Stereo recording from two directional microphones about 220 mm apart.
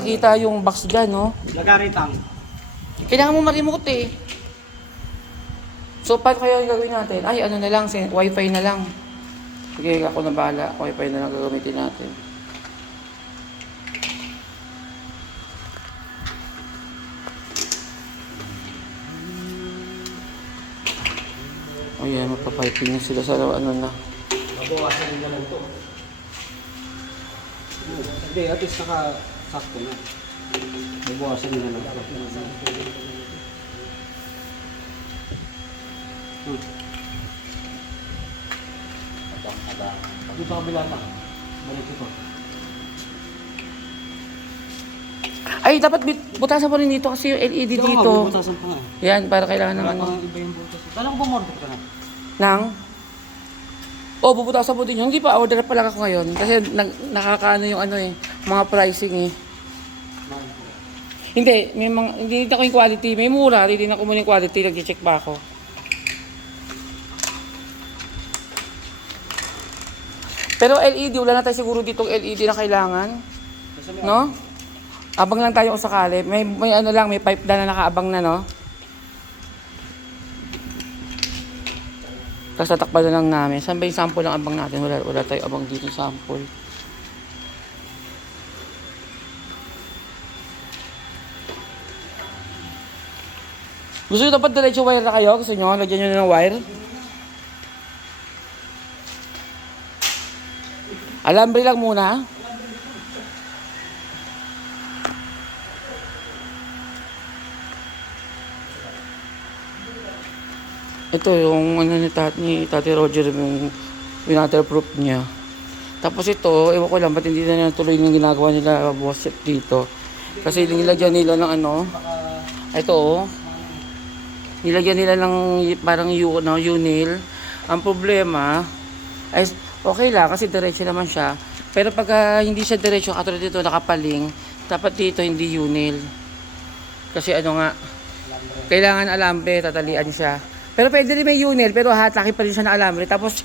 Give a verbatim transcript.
Kita yung box dyan, no? Lagaritang. Kailangan mo ma-remote eh. So, paano kaya gagawin natin? Ay, ano na lang, wifi na lang. Sige, ako na bahala. Wifi na lang gagamitin natin. Ayan, magpapiping na sila sa ano na. Mabawasan nila lang ito. Hindi, at least naka-sakto na. Mabawasan nila lang ito. Hmm. Abang-abang. Dito sa kabila na. Balik ito. Ay, dapat butasan mo rin dito kasi yung L E D dito. Ito nga, butasan pa nga. Yan, para kailangan ng ano. Iba yung butas. Kailangan ko ba morbid ka na? Nang? O, oh, bubutasan mo din yun. Hindi pa, order pa lang ako ngayon. Kasi nag, nakakaano yung ano eh, mga pricing eh. Hindi, may mga, hindi ako yung quality. May mura, hindi na ko muna yung quality. Nag-check pa ako. Pero L E D, wala na tayo siguro ditong L E D na kailangan. No? Abang lang tayo kung sakali. May, may ano lang, may pipe na na nakaabang na, no? Tapos tatakpan na lang namin. Saan ba yung sample ng abang natin? Wala, wala tayo abang dito sample. Gusto nyo dapat diretso wire na kayo? Gusto nyo? Lagyan nyo na ng wire? Alambre lang muna. Ito yung ano ni Tati, ni Tati Roger, yung waterproof niya. Tapos ito, ewan ko lang, ba't hindi na natuloy yung ginagawa nila boset dito. Kasi nilagyan nila ng ano, ito oh, nilagyan nila ng parang U, no, U-nail. Ang problema, ay okay lang kasi diretso naman siya. Pero pag uh, hindi siya diretso, katulad dito nakapaling, dapat dito hindi U-nail. Kasi ano nga, kailangan alambre, tatalian siya. Pero pwede rin may U-nail, pero hahataki pa rin siya na alambre. Tapos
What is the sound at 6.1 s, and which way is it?
A woman's voice, 5° right (ahead or behind).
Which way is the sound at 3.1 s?
5° right (ahead or behind).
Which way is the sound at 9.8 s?
10° right (ahead or behind).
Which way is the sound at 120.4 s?
5° right (ahead or behind).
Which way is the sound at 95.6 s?
10° right (ahead or behind).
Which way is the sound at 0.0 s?
Centre (ahead or behind).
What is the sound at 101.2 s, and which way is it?
Speech, 10° right (ahead or behind).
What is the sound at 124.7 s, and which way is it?
A man's voice, 5° right (ahead or behind).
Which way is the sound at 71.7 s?
10° right (ahead or behind).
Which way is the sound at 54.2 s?
20° right (ahead or behind).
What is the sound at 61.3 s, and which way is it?
A woman's voice, 30° right (ahead or behind).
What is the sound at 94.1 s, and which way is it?
A man's voice, 20° right (ahead or behind).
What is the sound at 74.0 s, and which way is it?
A woman's voice, 10° right (ahead or behind).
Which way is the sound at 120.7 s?
10° left (ahead or behind).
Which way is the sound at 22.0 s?
10° right (ahead or behind).